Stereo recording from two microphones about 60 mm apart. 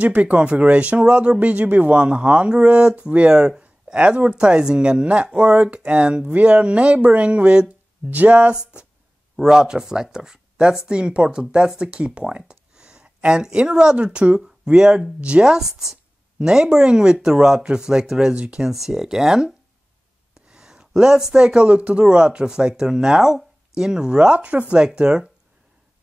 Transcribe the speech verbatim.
B G P configuration, router B G B one hundred. We are advertising a network and we are neighboring with just route reflector. That's the important, that's the key point. And in router two, we are just neighboring with the route reflector, as you can see again. Let's take a look to the route reflector now. In route reflector,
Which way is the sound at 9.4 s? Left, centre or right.
Centre.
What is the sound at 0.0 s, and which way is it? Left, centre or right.
Speech, right.